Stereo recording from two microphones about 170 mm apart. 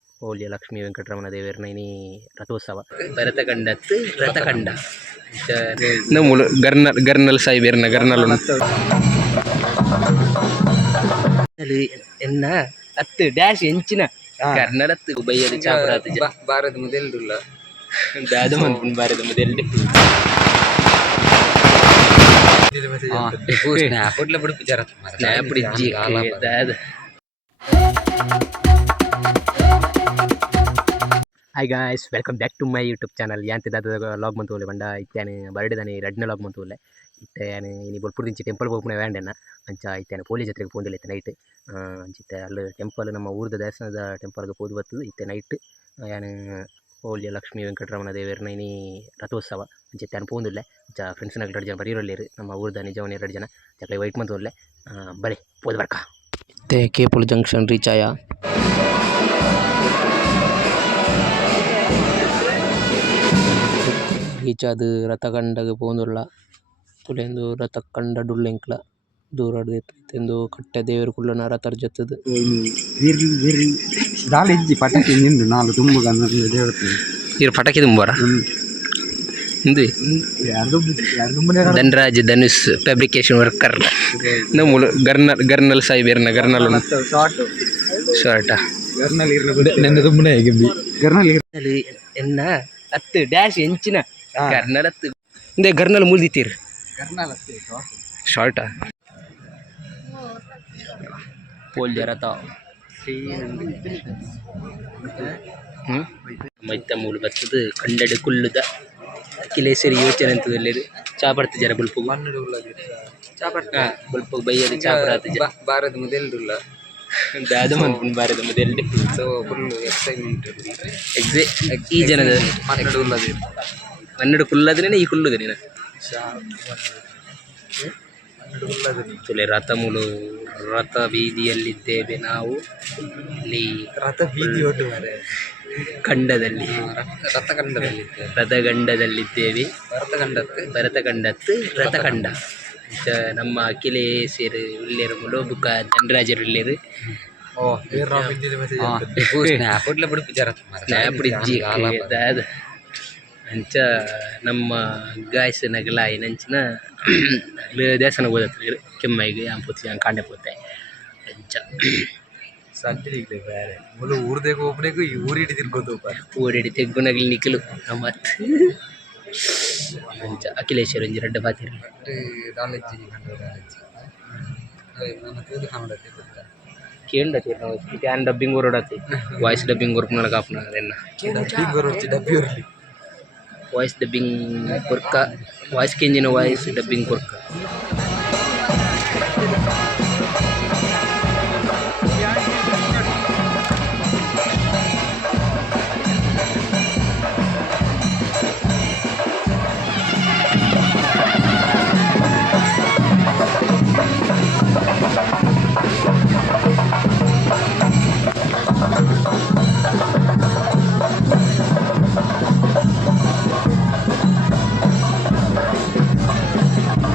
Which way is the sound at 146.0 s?
45° left (ahead or behind).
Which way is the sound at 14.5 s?
5° right (ahead or behind).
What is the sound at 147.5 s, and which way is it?
A man's voice, 35° right (ahead or behind).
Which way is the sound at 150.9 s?
Centre (ahead or behind).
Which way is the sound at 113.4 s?
10° left (ahead or behind).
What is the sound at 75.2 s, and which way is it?
Speech, 25° left (ahead or behind).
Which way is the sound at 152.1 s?
10° left (ahead or behind).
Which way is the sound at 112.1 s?
40° right (ahead or behind).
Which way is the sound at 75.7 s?
5° left (ahead or behind).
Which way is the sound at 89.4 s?
60° left (ahead or behind).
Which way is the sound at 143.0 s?
10° right (ahead or behind).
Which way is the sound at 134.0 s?
25° right (ahead or behind).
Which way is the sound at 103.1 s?
20° left (ahead or behind).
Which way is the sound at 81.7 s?
5° right (ahead or behind).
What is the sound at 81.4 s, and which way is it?
Speech, 10° left (ahead or behind).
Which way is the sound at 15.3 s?
5° left (ahead or behind).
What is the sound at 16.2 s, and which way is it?
Speech, 25° left (ahead or behind).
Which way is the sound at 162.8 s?
30° right (ahead or behind).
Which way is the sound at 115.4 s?
25° left (ahead or behind).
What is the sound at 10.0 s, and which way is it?
Music, 20° left (ahead or behind).